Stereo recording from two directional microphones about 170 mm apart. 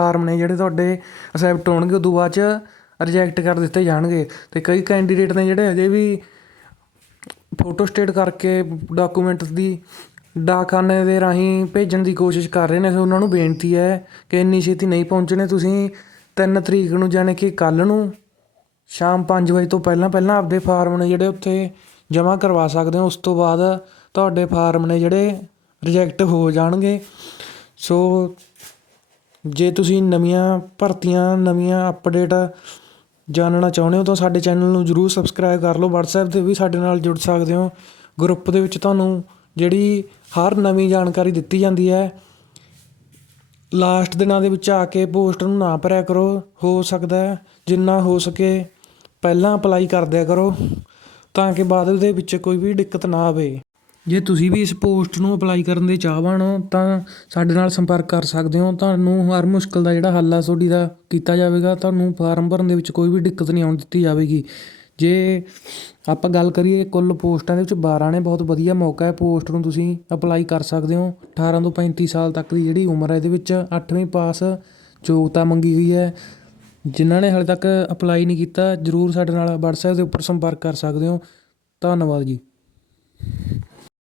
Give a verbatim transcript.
Farm ਨੇ ਜਿਹੜੇ ਤੁਹਾਡੇ ਅਸੈਪਟ ਹੋਣਗੇ ਉਦੋਂ ਬਾਅਦ 'ਚ ਰਿਜੈਕਟ ਕਰ ਦਿੱਤੇ ਜਾਣਗੇ। ਅਤੇ ਕਈ ਕੈਂਡੀਡੇਟ ਨੇ ਜਿਹੜੇ ਅਜੇ ਵੀ ਫੋਟੋ ਸਟੇਟ ਕਰਕੇ ਡਾਕੂਮੈਂਟਸ ਦੀ ਡਾਕਖਾਨੇ ਦੇ ਰਾਹੀਂ ਭੇਜਣ ਦੀ ਕੋਸ਼ਿਸ਼ ਕਰ ਰਹੇ ਨੇ। ਸੋ ਉਹਨਾਂ ਨੂੰ ਬੇਨਤੀ ਹੈ ਕਿ ਇੰਨੀ ਛੇਤੀ ਨਹੀਂ ਪਹੁੰਚਣੇ। ਤੁਸੀਂ ਤਿੰਨ ਤਰੀਕ ਨੂੰ ਯਾਨੀ ਕਿ ਕੱਲ੍ਹ ਨੂੰ ਸ਼ਾਮ ਪੰਜ ਵਜੇ ਤੋਂ ਪਹਿਲਾਂ ਪਹਿਲਾਂ ਆਪਦੇ ਫਾਰਮ ਨੇ ਜਿਹੜੇ ਉੱਥੇ ਜਮ੍ਹਾਂ ਕਰਵਾ ਸਕਦੇ ਹੋ। ਉਸ ਤੋਂ ਬਾਅਦ ਤੁਹਾਡੇ ਫਾਰਮ ਨੇ ਜਿਹੜੇ ਰਿਜੈਕਟ ਹੋ ਜਾਣਗੇ। ਸੋ ਜੇ ਤੁਸੀਂ ਨਵੀਆਂ ਭਰਤੀਆਂ ਨਵੀਆਂ ਅਪਡੇਟ ਜਾਣਨਾ ਚਾਹੁੰਦੇ ਹੋ ਤਾਂ ਸਾਡੇ ਚੈਨਲ ਨੂੰ ਜ਼ਰੂਰ ਸਬਸਕ੍ਰਾਈਬ ਕਰ ਲਓ। ਵਟਸਐਪ 'ਤੇ ਵੀ ਸਾਡੇ ਨਾਲ ਜੁੜ ਸਕਦੇ ਹੋ। ਗਰੁੱਪ ਦੇ ਵਿੱਚ ਤੁਹਾਨੂੰ ਜਿਹੜੀ ਹਰ ਨਵੀਂ ਜਾਣਕਾਰੀ ਦਿੱਤੀ ਜਾਂਦੀ ਹੈ। ਲਾਸਟ ਦਿਨਾਂ ਦੇ ਵਿੱਚ ਆ ਕੇ ਪੋਸਟ ਨੂੰ ਨਾ ਭਰਿਆ ਕਰੋ। ਹੋ ਸਕਦਾ ਜਿੰਨਾ ਹੋ ਸਕੇ ਪਹਿਲਾਂ ਅਪਲਾਈ ਕਰ ਦਿਆ ਕਰੋ ਤਾਂ ਕਿ ਬਾਅਦ ਦੇ ਵਿੱਚ ਕੋਈ ਵੀ ਦਿੱਕਤ ਨਾ ਆਵੇ। ਜੇ ਤੁਸੀਂ ਵੀ ਇਸ ਪੋਸਟ ਨੂੰ ਅਪਲਾਈ ਕਰਨ ਦੇ ਚਾਹਵਾਨ ਹੋ ਤਾਂ ਸਾਡੇ ਨਾਲ ਸੰਪਰਕ ਕਰ ਸਕਦੇ ਹੋ। ਤੁਹਾਨੂੰ ਹਰ ਮੁਸ਼ਕਿਲ ਦਾ ਜਿਹੜਾ ਹੱਲ ਆ ਤੁਹਾਡੀ ਦਾ ਕੀਤਾ ਜਾਵੇਗਾ। ਤੁਹਾਨੂੰ ਫਾਰਮ ਭਰਨ ਦੇ ਵਿੱਚ ਕੋਈ ਵੀ ਦਿੱਕਤ ਨਹੀਂ ਆਉਣ ਦਿੱਤੀ ਜਾਵੇਗੀ। ਜੇ ਆਪਾਂ ਗੱਲ ਕਰੀਏ ਕੁੱਲ ਪੋਸਟਾਂ ਦੇ ਵਿੱਚ ਬਾਰ੍ਹਾਂ ਨੇ, ਬਹੁਤ ਵਧੀਆ ਮੌਕਾ ਹੈ। ਪੋਸਟ ਨੂੰ ਤੁਸੀਂ ਅਪਲਾਈ ਕਰ ਸਕਦੇ ਹੋ। ਅਠਾਰਾਂ ਤੋਂ ਪੈਂਤੀ ਸਾਲ ਤੱਕ ਦੀ ਜਿਹੜੀ ਉਮਰ ਹੈ ਇਹਦੇ ਵਿੱਚ ਅੱਠਵੀਂ ਪਾਸ ਯੋਗਤਾ ਮੰਗੀ ਗਈ ਹੈ। ਜਿਨ੍ਹਾਂ ਨੇ ਹਾਲੇ ਤੱਕ ਅਪਲਾਈ ਨਹੀਂ ਕੀਤਾ ਜ਼ਰੂਰ ਸਾਡੇ ਨਾਲ ਵਟਸਐਪ ਦੇ ਉੱਪਰ ਸੰਪਰਕ ਕਰ ਸਕਦੇ ਹੋ। ਧੰਨਵਾਦ ਜੀ।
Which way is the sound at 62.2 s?
30° left (ahead or behind).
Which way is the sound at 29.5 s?
30° left (ahead or behind).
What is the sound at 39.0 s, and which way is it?
Speech, 20° left (ahead or behind).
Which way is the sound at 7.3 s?
30° left (ahead or behind).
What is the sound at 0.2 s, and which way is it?
Speech, 15° left (ahead or behind).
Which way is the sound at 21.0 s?
35° left (ahead or behind).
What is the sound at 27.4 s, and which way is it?
Speech, 35° left (ahead or behind).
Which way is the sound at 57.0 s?
20° left (ahead or behind).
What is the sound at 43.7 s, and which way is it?
Speech, 40° left (ahead or behind).